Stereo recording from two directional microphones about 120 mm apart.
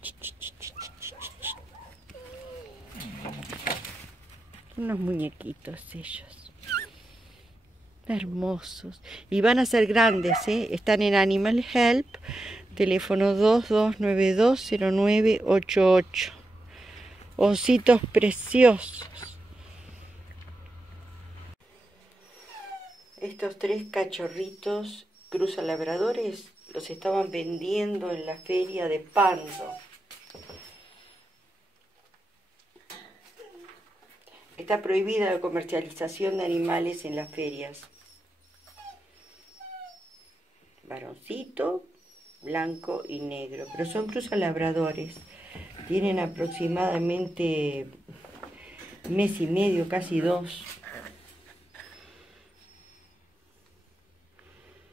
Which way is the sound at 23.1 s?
5° right (ahead or behind).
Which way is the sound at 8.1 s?
5° right (ahead or behind).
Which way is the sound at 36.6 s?
15° right (ahead or behind).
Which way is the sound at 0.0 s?
20° right (ahead or behind).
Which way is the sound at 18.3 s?
10° right (ahead or behind).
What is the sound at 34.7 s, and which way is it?
Speech, 10° right (ahead or behind).